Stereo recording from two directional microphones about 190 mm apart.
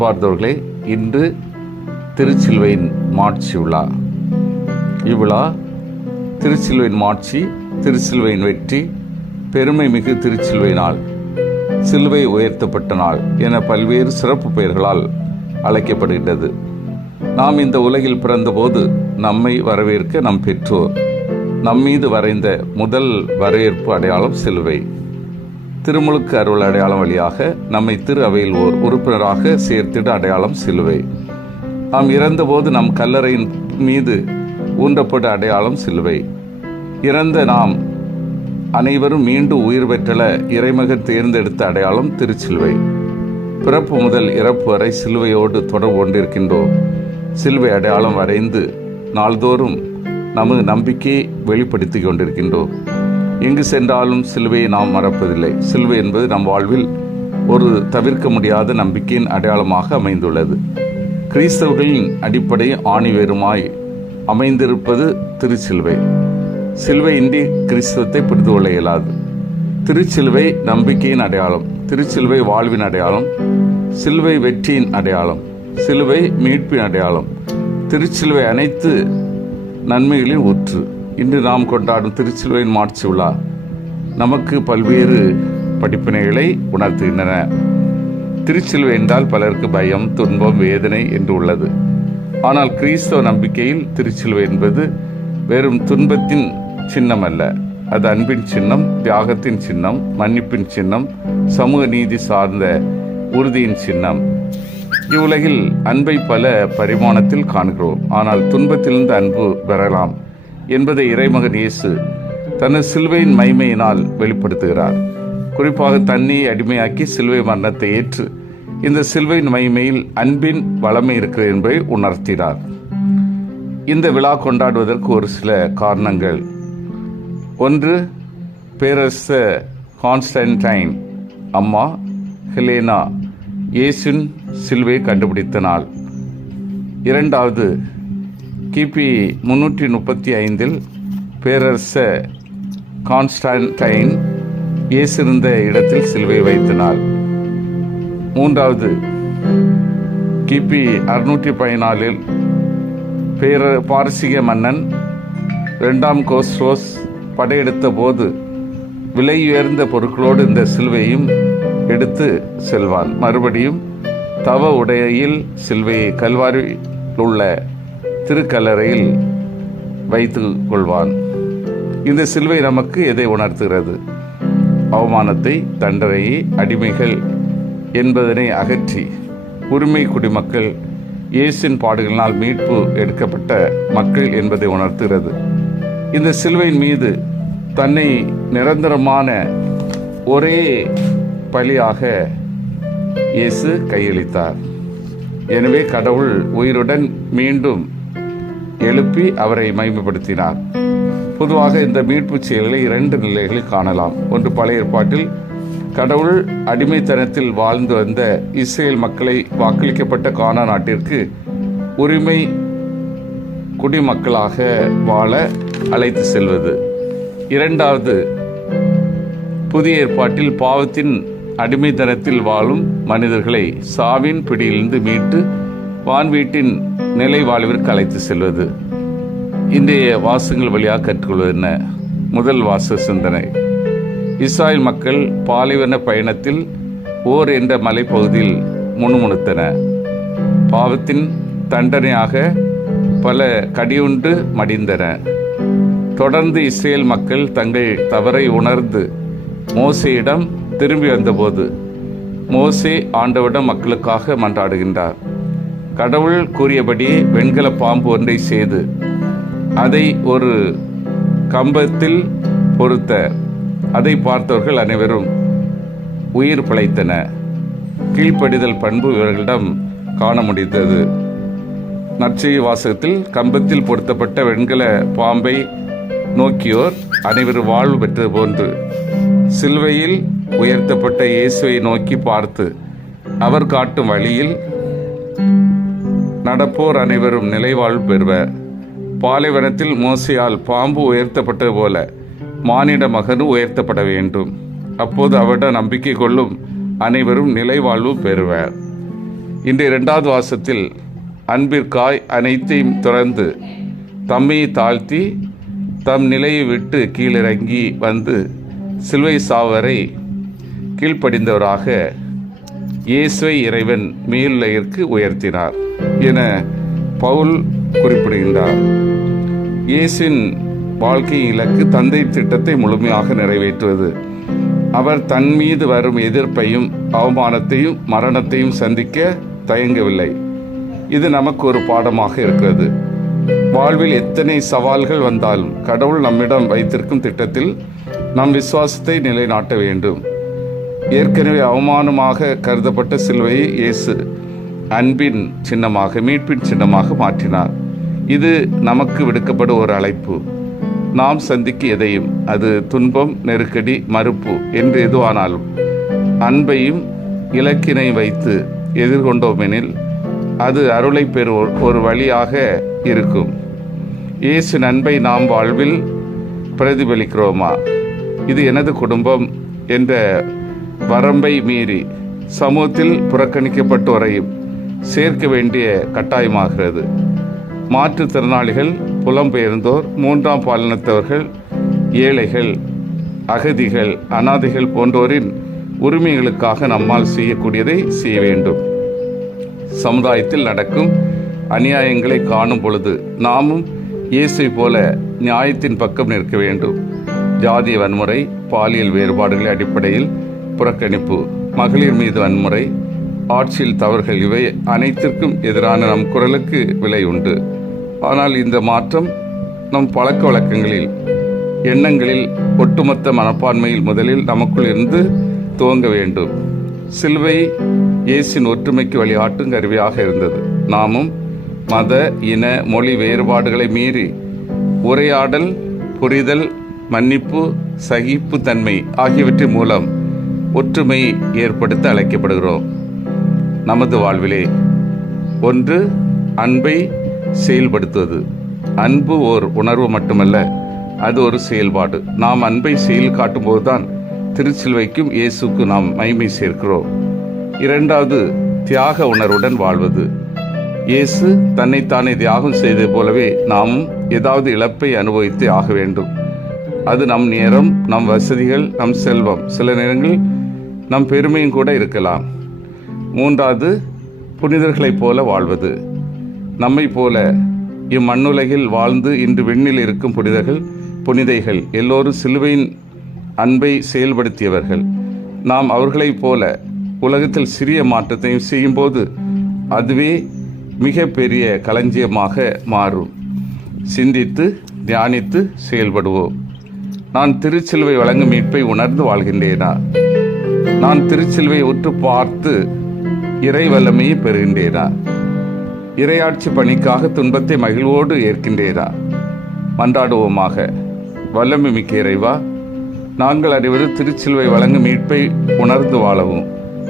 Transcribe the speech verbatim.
பார்த்தவர்களே, இன்று திருச்சிலுவையின் மாட்சி விழா. இவ்விழா திருச்சிலுவையின் மாட்சி, திருச்சிலுவையின் வெற்றி, பெருமை மிகு திருச்சிலுவை நாள், சிலுவை உயர்த்தப்பட்ட நாள் என பல்வேறு சிறப்பு பெயர்களால் அழைக்கப்படுகின்றது. நாம் இந்த உலகில் பிறந்தபோது நம்மை வரவேற்க நம் பெற்றோர் நம் மீது வரைந்த முதல் வரவேற்பு அடையாளம் சிலுவை. திருமுழுக்கு அருள் அடையாளம் வழியாக நம்மை திரு அவையில் ஓர் உறுப்பினராக சேர்த்திட அடையாளம் சிலுவை. நாம் இறந்தபோது நம் கல்லறையின் மீது ஊன்றப்பட்ட அடையாளம் சிலுவை. இறந்த நாம் அனைவரும் மீண்டும் உயிர் பெற்றல இறைமகன் தேர்ந்தெடுத்த அடையாளம் திருச்சிலுவை. பிறப்பு முதல் இறப்பு வரை சிலுவையோடு தொடர்பு கொண்டிருக்கின்றோம். சிலுவை அடையாளம் வரைந்து நாள்தோறும் நமது நம்பிக்கையை வெளிப்படுத்தி கொண்டிருக்கின்றோம். எங்கு சென்றாலும் சிலுவையை நாம் மறப்பதில்லை. சிலுவை என்பது நம் வாழ்வில் ஒரு தவிர்க்க முடியாத நம்பிக்கையின் அடையாளமாக அமைந்துள்ளது. கிறிஸ்தவர்களின் அடிப்படை ஆணிவேருமாய் அமைந்திருப்பது திருச்சிலுவை. சிலுவை இன்றி கிறிஸ்தவத்தை புரிந்து கொள்ள இயலாது. திருச்சிலுவை நம்பிக்கையின் அடையாளம், திருச்சிலுவை வாழ்வின் அடையாளம், சிலுவை வெற்றியின் அடையாளம், சிலுவை மீட்பின் அடையாளம், திருச்சிலுவை அனைத்து நன்மைகளின் ஊற்று. இன்று நாம் கொண்டாடும் திருச்சிலுவையின் மாட்சி விழா நமக்கு பல்வேறு படிப்பினைகளை உணர்த்துகின்றன. திருச்சிலுவை என்றால் பலருக்கு பயம், துன்பம், வேதனை என்று உள்ளது. ஆனால் கிறிஸ்தவ நம்பிக்கையில் திருச்சிலுவை என்பது வெறும் துன்பத்தின் சின்னம் அல்ல. அது அன்பின் சின்னம், தியாகத்தின் சின்னம், மன்னிப்பின் சின்னம், சமூக நீதி சார்ந்த உறுதியின் சின்னம். இவ்வுலகில் அன்பை பல பரிமாணத்தில் காண்கிறோம். ஆனால் துன்பத்திலிருந்து அன்பு பெறலாம் என்பதை இறைமகன் இயேசு தனது சிலுவையின் மைமையினால் வெளிப்படுத்துகிறார். குறிப்பாக தன்னையை அடிமையாக்கி சிலுவை மரணத்தை ஏற்று இந்த சிலுவையின் மைமையில் அன்பின் வளமை இருக்கிறது என்பதை உணர்த்தினார். இந்த விழா கொண்டாடுவதற்கு ஒரு சில காரணங்கள். ஒன்று, பேரரசர் கான்ஸ்டன்டைன் அம்மா ஹெலேனா இயேசுவின் சிலுவையை கண்டுபிடித்த நாள். இரண்டாவது, கிபி முன்னூற்றி முப்பத்தி ஐந்தில் பேரரசர் கான்ஸ்டன்டைன் இயேசு இருந்த இடத்தில் சிலுவை வைத்த நாள். மூன்றாவது, கிபி அறுநூற்றி பதினாலில் பேர பாரசீக மன்னன் இரண்டாம் கோஸ்ரோஸ் படையெடுத்த போது விலை உயர்ந்த பொருட்களோடு இந்த சிலுவையும் எடுத்து செல்வான். மறுபடியும் தவ உடையில் சிலுவையை கல்வாரியில் உள்ள திருக்கல்லறையில் வைத்து கொள்வான். இந்த சிலுவை நமக்கு எதை உணர்த்துகிறது? அவமானத்தை, தண்டனையை, அடிமைகள் என்பதனை அகற்றி உரிமை குடிமக்கள், இயேசின் பாடுகளினால் மீட்பு எடுக்கப்பட்ட மக்கள் என்பதை உணர்த்துகிறது. இந்த சிலுவையின் மீது தன்னை நிரந்தரமான ஒரே பலியாக இயேசு கையளித்தார். எனவே கடவுள் உயிருடன் மீண்டும் எழுப்பி அவரை மகிமைப்படுத்தினார். பொதுவாக இந்த மீட்பு செயல்களை இரண்டு நிலைகளில் காணலாம். ஒன்று, பழைய ஏற்பாட்டில் கடவுள் அடிமைத்தனத்தில் வாழ்ந்து வந்த இஸ்ரேல் மக்களை வாக்களிக்கப்பட்ட கானா நாட்டிற்கு உரிமை குடிமக்களாக வாழ அழைத்து செல்வது. இரண்டாவது, புதிய ஏற்பாட்டில் பாவத்தின் அடிமைத்தனத்தில் வாழும் மனிதர்களை சாவின் பிடியிலிருந்து மீட்டு வான்வீட்டின் நிலை வாழ்விற்கு அழைத்து செல்வது. இன்றைய வாசகங்கள் வழியாக கற்றுக்கொள்வது என்ன? முதல் வாசக சிந்தனை. இஸ்ராயல் மக்கள் பாலைவன பயணத்தில் ஓர் என்ற மலைப்பகுதியில் முணுமுணுத்தன. பாவத்தின் தண்டனையாக பல கடியுண்டு மடிந்தன. தொடர்ந்து இஸ்ரேல் மக்கள் தங்கள் தவறை உணர்ந்து மோசேயிடம் திரும்பி வந்தபோது மோசே ஆண்டவரிடம் மக்களுக்காக மன்றாடுகின்றார். கடவுள் கூறியபடியே வெண்கல பாம்பு ஒன்றை செய்து அதை ஒரு கம்பத்தில் பொருத்த அதை பார்த்தவர்கள் அனைவரும் உயிர் பிழைத்தன. கீழ்ப்படிதல் பண்பு இவர்களிடம் காண முடிந்தது. நற்செய்தி வாசகத்தில் கம்பத்தில் பொருத்தப்பட்ட வெண்கல பாம்பை நோக்கியோர் அனைவரும் வாழ்வு பெற்றது போன்று சிலுவையில் உயர்த்தப்பட்ட இயேசுவை நோக்கி பார்த்து அவர் காட்டும் வழியில் நடப்போர் அனைவரும் நிலைவாழ்வு பெறுவர். பாலைவனத்தில் மோசையால் பாம்பு உயர்த்தப்பட்டது போல மானிட மகனும் உயர்த்தப்பட வேண்டும். அப்போது அவரிடம் நம்பிக்கை கொள்ளும் அனைவரும் நிலைவாழ்வு பெறுவர். இன்றைய இரண்டாவது வாசத்தில் அன்பிற்காய் அனைத்தையும் துறந்து தம்மையை தாழ்த்தி தம் நிலையை விட்டு கீழிறங்கி வந்து சிலுவை சாவரை கீழ்ப்படிந்தவராக இயேசுவை இறைவன் மேலுலகிற்கு உயர்த்தினார் என பவுல் குறிப்பிடுகின்றார். இயேசுவின் வாழ்க்கை இலக்கு தந்தை திட்டத்தை முழுமையாக நிறைவேற்றுவது. அவர் தன் மீது வரும் எதிர்ப்பையும் அவமானத்தையும் மரணத்தையும் சந்திக்க தயங்கவில்லை. இது நமக்கு ஒரு பாடமாக இருக்கிறது. வாழ்வில் எத்தனை சவால்கள் வந்தாலும் கடவுள் நம்மிடம் வைத்திருக்கும் திட்டத்தில் நம் விசுவாசத்தை நிலைநாட்ட வேண்டும். ஏற்கனவே அவமானமாக கருதப்பட்ட சிலுவையை இயேசு அன்பின் சின்னமாக, மீட்பின் சின்னமாக மாற்றினார். இது நமக்கு விடுக்கப்படும் ஒரு அழைப்பு. நாம் சந்திக்க எதையும், அது துன்பம், நெருக்கடி, மறுப்பு என்று எதுவானாலும் அன்பையும் இலக்கினை வைத்து எதிர்கொண்டோமெனில் அது அருளை பெறும் ஒரு வழியாக இருக்கும். இயேசு அன்பை நாம் வாழ்வில் பிரதிபலிக்கிறோமா? இது எனது குடும்பம் என்ற வரம்பை மீறி சமூகத்தில் புறக்கணிக்கப்பட்டோரையும் சேர்க்க வேண்டிய கட்டாயமாகிறது. மாற்றுத்திறனாளிகள், புலம்பெயர்ந்தோர், மூன்றாம் பாலினத்தவர்கள், ஏழைகள், அகதிகள், அனாதைகள் போன்றோரின் உரிமைகளுக்காக நம்மால் செய்யக்கூடியதை செய்ய வேண்டும். சமுதாயத்தில் நடக்கும் அநியாயங்களை காணும் பொழுது நாமும் இயேசுவை போல நியாயத்தின் பக்கம் நிற்க வேண்டும். ஜாதிய வன்முறை, பாலியல் வேறுபாடுகளின் அடிப்படையில் புறக்கணிப்பு, மகளிர் மீது வன்முறை, ஆட்சியில் தவறுகள், இவை அனைத்திற்கும் எதிரான நம் குரலுக்கு விலை உண்டு. ஆனால் இந்த மாற்றம் நம் பழக்க வழக்கங்களில், எண்ணங்களில், ஒட்டுமொத்த மனப்பான்மையில் முதலில் நமக்குள் இருந்து துவங்க வேண்டும். சிலுவை இயேசின் ஒற்றுமைக்கு வழிகாட்டும் கருவியாக இருந்தது. நாமும் மத, இன, மொழி வேறுபாடுகளை மீறி உரையாடல், புரிதல், மன்னிப்பு, சகிப்பு தன்மை ஆகியவற்றின் மூலம் ஒற்றுமை ஏற்படுத்த அழைக்கப்படுகிறோம். நமது வாழ்விலே ஒன்று, அன்பை செயல்படுத்துவது. அன்பு ஓர் உணர்வு மட்டுமல்ல, அது ஒரு செயல்பாடு. நாம் அன்பை செயல் காட்டும் போதுதான் திருச்சிலுவைக்கும் இயேசுக்கு நாம் மகிமை சேர்க்கிறோம். இரண்டாவது, தியாக உணர்வுடன் வாழ்வது. இயேசு தன்னைத்தானே தியாகம் செய்தது போலவே நாமும் ஏதாவது இழப்பை அனுபவித்து ஆக வேண்டும். அது நம் நேரம், நம் வசதிகள், நம் செல்வம், சில நேரங்களில் நம் பெருமையும் கூட இருக்கலாம். மூன்றாவது, புனிதர்களைப் போல வாழ்வது. நம்மை போல இம்மண்ணுலகில் வாழ்ந்து இன்று விண்ணில் இருக்கும் புனிதர்கள், புனிதைகள் எல்லோரும் சிலுவையின் அன்பை செயல்படுத்தியவர்கள். நாம் அவர்களைப் போல உலகத்தில் சிறிய மாற்றத்தையும் செய்யும்போது அதுவே மிக பெரிய களஞ்சியமாக மாறும். சிந்தித்து தியானித்து செயல்படுவோம். நான் திருச்சிலுவை வழங்கும் மீட்பை உணர்ந்து வாழ்கின்றேனா? நான் திருச்சிலுவை உற்று பார்த்து இறை வல்லமையை பெறுகின்றேனா? இறையாட்சி பணிக்காக துன்பத்தை மகிழ்வோடு ஏற்கின்றேனா? மன்றாடுவோமாக. வல்லமை மிக்க இறைவா, நாங்கள் அனைவரும் திருச்சிலுவை வழங்கும் மீட்பை உணர்ந்து வாழவும்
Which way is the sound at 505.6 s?
Centre (ahead or behind).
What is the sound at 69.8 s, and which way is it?
Speech, 10° right (ahead or behind).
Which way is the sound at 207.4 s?
15° right (ahead or behind).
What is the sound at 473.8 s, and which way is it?
Speech, 15° right (ahead or behind).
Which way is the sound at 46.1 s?
15° right (ahead or behind).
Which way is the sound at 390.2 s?
10° right (ahead or behind).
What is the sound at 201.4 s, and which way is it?
Speech, 15° right (ahead or behind).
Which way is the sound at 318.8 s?
5° left (ahead or behind).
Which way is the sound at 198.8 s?
15° right (ahead or behind).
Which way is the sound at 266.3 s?
10° right (ahead or behind).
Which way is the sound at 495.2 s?
Centre (ahead or behind).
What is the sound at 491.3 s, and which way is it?
Speech, 10° right (ahead or behind).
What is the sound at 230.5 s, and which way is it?
Speech, 10° right (ahead or behind).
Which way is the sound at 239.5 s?
10° right (ahead or behind).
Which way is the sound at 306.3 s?
5° right (ahead or behind).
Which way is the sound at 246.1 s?
10° right (ahead or behind).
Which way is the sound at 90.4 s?
10° right (ahead or behind).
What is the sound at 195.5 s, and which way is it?
Speech, 15° right (ahead or behind).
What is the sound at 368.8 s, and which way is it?
Speech, 5° right (ahead or behind).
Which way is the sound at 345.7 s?
5° right (ahead or behind).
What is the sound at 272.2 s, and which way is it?
Speech, 15° right (ahead or behind).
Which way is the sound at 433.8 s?
Centre (ahead or behind).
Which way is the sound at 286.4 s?
15° right (ahead or behind).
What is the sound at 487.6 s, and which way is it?
Speech, 10° right (ahead or behind).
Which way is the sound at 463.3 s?
Centre (ahead or behind).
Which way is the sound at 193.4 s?
15° right (ahead or behind).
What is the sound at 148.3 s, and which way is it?
Speech, 5° right (ahead or behind).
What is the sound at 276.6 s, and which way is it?
Speech, 10° right (ahead or behind).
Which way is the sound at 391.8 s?
10° right (ahead or behind).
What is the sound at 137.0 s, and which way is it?
A man's voice, 15° right (ahead or behind).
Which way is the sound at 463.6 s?
15° right (ahead or behind).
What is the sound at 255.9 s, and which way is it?
Speech, 10° right (ahead or behind).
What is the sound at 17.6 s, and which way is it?
Speech, 15° right (ahead or behind).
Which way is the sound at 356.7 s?
10° right (ahead or behind).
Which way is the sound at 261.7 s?
10° right (ahead or behind).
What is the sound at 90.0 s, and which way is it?
Speech, 5° left (ahead or behind).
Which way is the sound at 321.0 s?
15° right (ahead or behind).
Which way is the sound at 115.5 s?
10° right (ahead or behind).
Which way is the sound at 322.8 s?
10° right (ahead or behind).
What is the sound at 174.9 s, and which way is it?
Speech, 15° right (ahead or behind).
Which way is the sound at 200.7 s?
5° left (ahead or behind).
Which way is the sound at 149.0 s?
5° left (ahead or behind).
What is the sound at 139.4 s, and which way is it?
Speech, centre (ahead or behind).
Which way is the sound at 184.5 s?
15° right (ahead or behind).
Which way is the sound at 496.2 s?
15° right (ahead or behind).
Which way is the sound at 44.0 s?
15° right (ahead or behind).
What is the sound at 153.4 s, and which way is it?
Speech, 10° right (ahead or behind).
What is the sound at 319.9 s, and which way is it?
Speech, 15° right (ahead or behind).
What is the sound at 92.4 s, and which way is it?
Speech, 10° right (ahead or behind).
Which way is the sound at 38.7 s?
15° right (ahead or behind).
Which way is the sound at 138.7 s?
15° right (ahead or behind).